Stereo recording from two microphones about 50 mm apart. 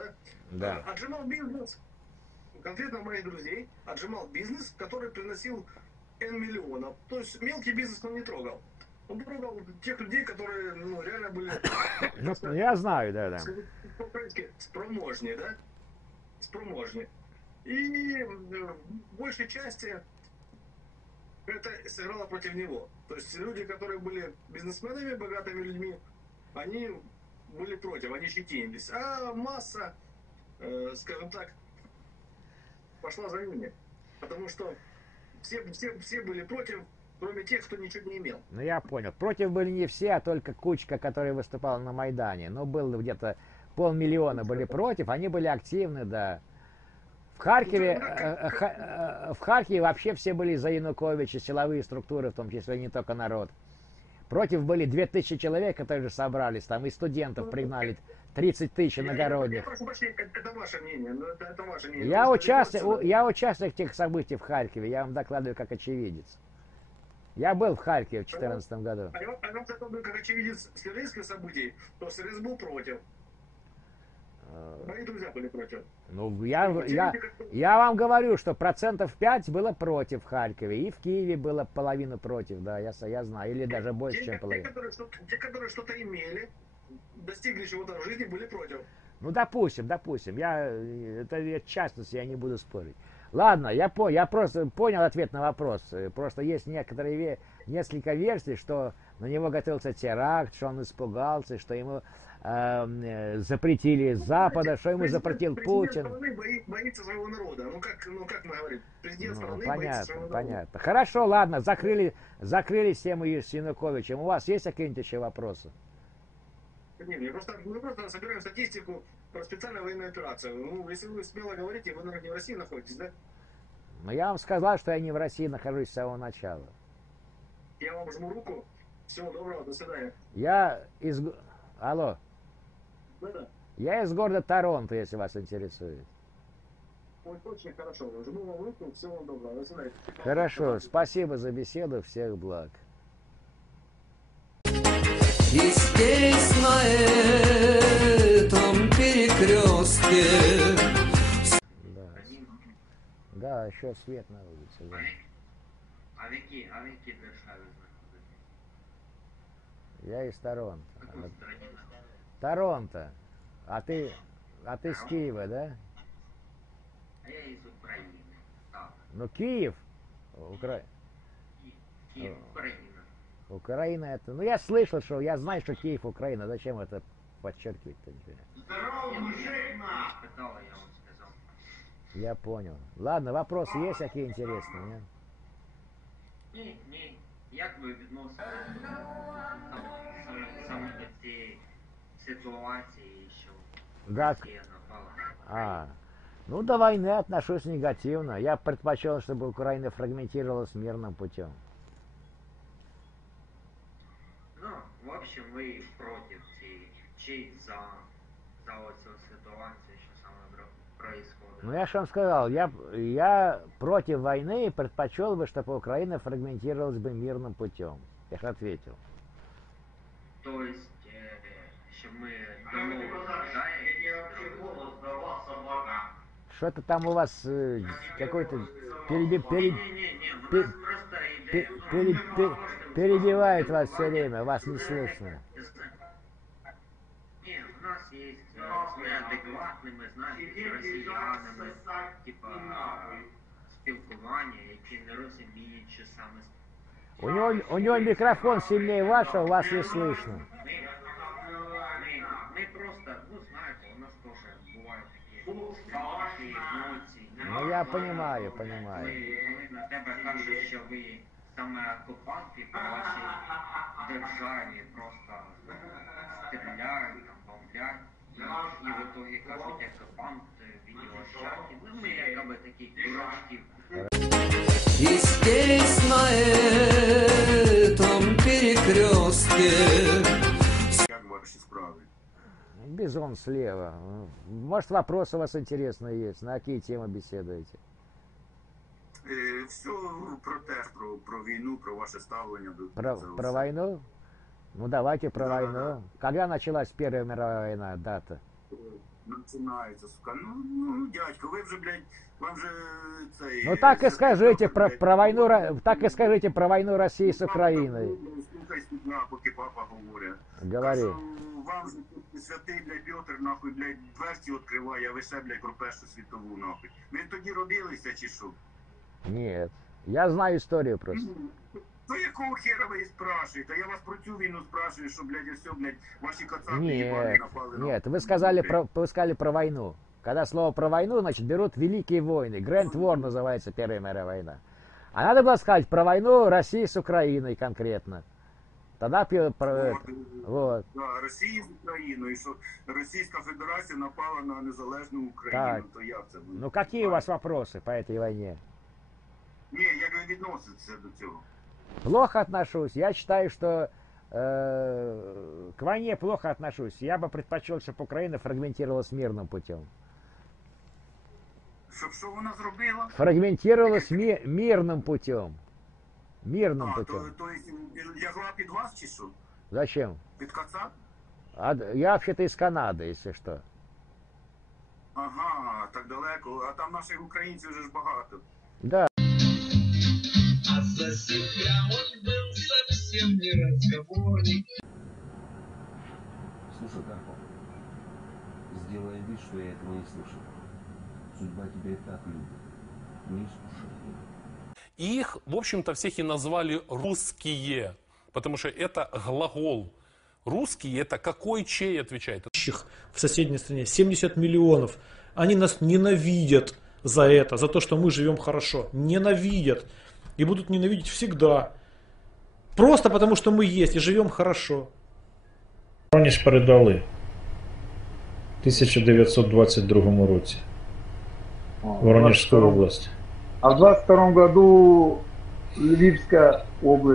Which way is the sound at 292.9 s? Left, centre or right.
Right.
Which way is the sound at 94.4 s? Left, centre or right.
Right.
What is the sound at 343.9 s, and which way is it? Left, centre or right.
Speech, right.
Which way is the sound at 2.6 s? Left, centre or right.
Right.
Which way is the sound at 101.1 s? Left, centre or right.
Right.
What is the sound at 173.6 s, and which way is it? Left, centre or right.
Speech, right.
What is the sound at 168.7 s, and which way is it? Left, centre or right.
Bow-wow, right.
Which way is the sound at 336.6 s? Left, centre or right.
Right.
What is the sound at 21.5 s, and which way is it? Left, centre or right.
A man's voice, right.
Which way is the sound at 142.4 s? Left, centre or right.
Right.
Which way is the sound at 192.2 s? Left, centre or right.
Right.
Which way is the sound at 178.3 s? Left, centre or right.
Right.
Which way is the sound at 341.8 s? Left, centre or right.
Right.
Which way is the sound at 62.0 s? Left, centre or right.
Right.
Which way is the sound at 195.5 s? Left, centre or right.
Right.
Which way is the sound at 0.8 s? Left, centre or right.
Right.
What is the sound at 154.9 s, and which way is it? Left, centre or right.
Speech, right.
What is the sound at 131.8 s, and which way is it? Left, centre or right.
Speech, right.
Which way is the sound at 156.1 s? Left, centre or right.
Right.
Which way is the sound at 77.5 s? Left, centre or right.
Right.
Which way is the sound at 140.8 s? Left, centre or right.
Right.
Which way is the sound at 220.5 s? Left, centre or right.
Centre.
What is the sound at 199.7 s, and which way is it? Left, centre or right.
Speech, right.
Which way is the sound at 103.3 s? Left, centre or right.
Right.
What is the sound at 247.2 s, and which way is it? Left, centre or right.
A man's voice, right.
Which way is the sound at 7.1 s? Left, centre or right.
Right.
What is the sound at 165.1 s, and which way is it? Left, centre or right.
Speech, right.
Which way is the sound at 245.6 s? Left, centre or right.
Right.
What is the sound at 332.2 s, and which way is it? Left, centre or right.
Speech, right.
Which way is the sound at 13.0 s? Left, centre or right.
Right.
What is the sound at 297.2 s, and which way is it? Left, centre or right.
A man's voice, right.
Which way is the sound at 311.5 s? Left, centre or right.
Right.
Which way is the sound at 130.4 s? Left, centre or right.
Right.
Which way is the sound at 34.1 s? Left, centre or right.
Right.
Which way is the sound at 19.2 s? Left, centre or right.
Right.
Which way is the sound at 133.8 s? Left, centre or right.
Right.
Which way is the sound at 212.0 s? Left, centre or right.
Right.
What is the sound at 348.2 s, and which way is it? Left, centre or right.
Speech, right.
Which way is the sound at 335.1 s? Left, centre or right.
Right.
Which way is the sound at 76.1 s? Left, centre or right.
Right.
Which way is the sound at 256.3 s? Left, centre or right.
Centre.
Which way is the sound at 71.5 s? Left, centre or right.
Right.